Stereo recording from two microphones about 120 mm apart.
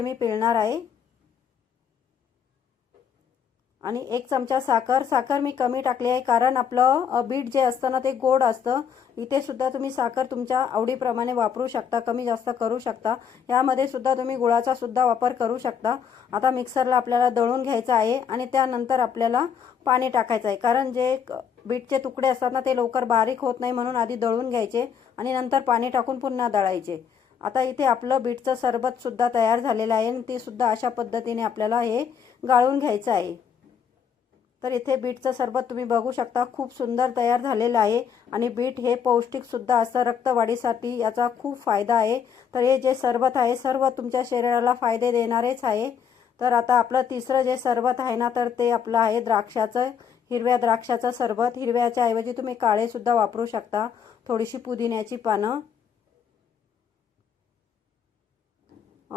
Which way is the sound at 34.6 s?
35° right (ahead or behind).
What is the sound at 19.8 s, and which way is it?
Speech, 35° right (ahead or behind).